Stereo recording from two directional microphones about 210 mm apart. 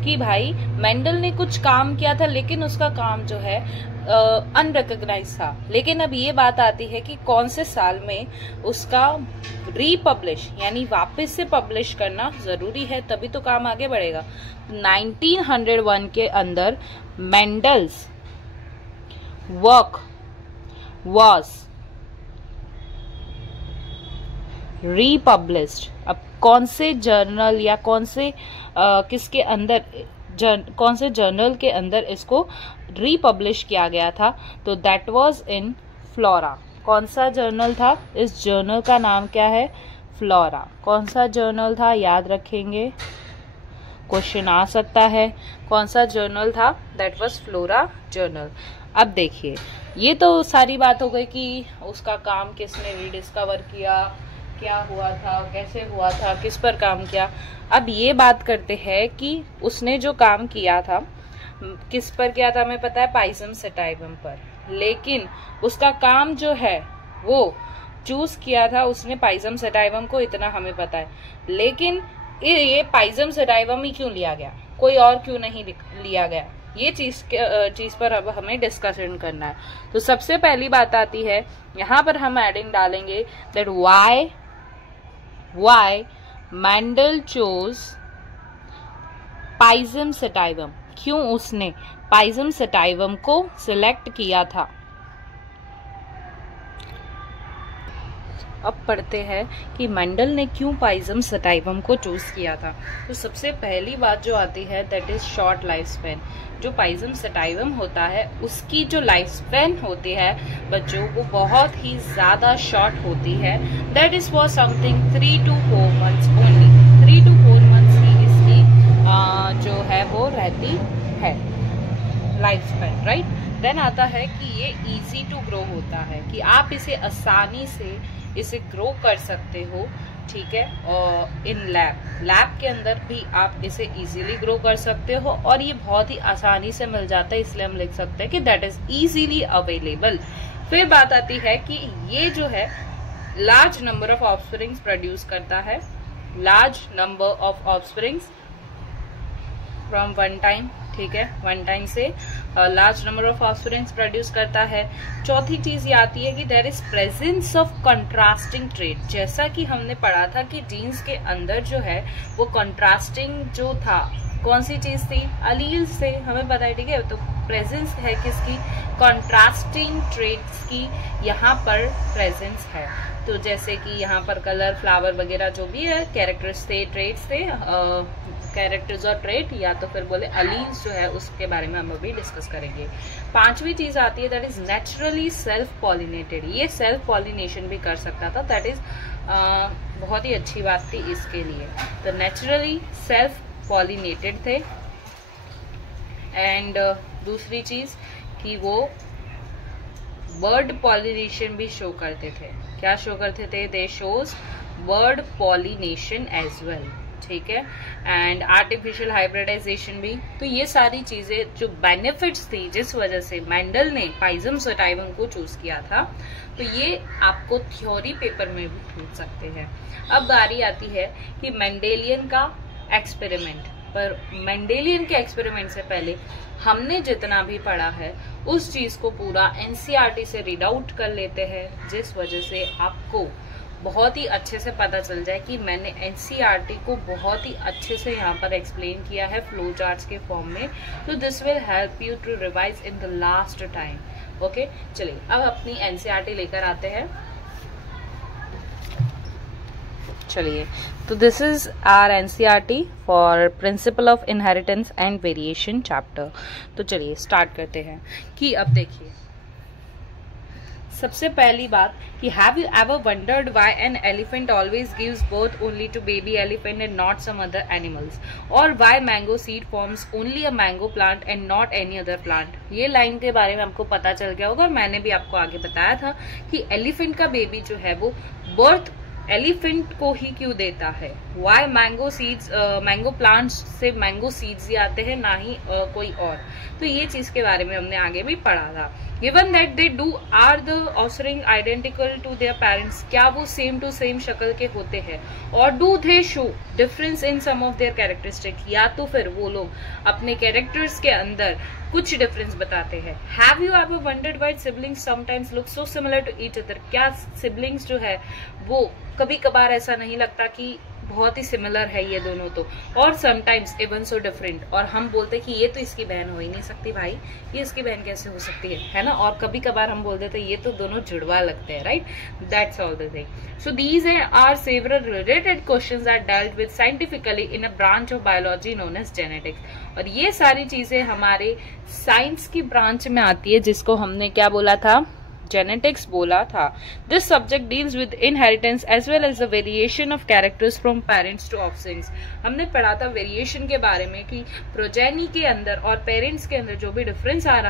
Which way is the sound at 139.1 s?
40° left (ahead or behind).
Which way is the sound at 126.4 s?
40° left (ahead or behind).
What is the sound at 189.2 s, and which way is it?
Speech, 45° left (ahead or behind).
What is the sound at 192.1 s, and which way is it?
Speech, 50° left (ahead or behind).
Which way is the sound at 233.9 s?
45° left (ahead or behind).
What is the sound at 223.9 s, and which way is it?
A woman's voice, 45° left (ahead or behind).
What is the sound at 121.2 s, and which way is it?
Speech, 20° left (ahead or behind).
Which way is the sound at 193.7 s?
50° left (ahead or behind).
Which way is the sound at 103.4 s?
40° left (ahead or behind).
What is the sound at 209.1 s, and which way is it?
A woman's voice, 45° left (ahead or behind).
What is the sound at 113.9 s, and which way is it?
A woman's voice, 40° left (ahead or behind).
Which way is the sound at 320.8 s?
50° left (ahead or behind).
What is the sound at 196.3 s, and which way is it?
Speech, 45° left (ahead or behind).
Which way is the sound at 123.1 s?
30° left (ahead or behind).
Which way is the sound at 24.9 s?
30° left (ahead or behind).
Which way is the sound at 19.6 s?
30° left (ahead or behind).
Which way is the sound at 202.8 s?
45° left (ahead or behind).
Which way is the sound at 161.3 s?
45° left (ahead or behind).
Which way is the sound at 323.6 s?
50° left (ahead or behind).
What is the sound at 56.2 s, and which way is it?
A woman's voice, 25° left (ahead or behind).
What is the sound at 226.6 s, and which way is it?
A woman's voice, 45° left (ahead or behind).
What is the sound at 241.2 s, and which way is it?
A woman's voice, 45° left (ahead or behind).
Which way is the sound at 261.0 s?
40° left (ahead or behind).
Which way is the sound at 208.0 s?
45° left (ahead or behind).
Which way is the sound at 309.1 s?
50° left (ahead or behind).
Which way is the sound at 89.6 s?
25° left (ahead or behind).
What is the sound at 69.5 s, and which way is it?
A woman's voice, 35° left (ahead or behind).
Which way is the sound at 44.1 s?
25° left (ahead or behind).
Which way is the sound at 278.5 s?
50° left (ahead or behind).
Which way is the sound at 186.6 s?
45° left (ahead or behind).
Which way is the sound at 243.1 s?
45° left (ahead or behind).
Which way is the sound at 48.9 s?
30° left (ahead or behind).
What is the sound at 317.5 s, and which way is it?
A woman's voice, 55° left (ahead or behind).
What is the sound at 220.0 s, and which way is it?
A woman's voice, 50° left (ahead or behind).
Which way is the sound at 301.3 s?
50° left (ahead or behind).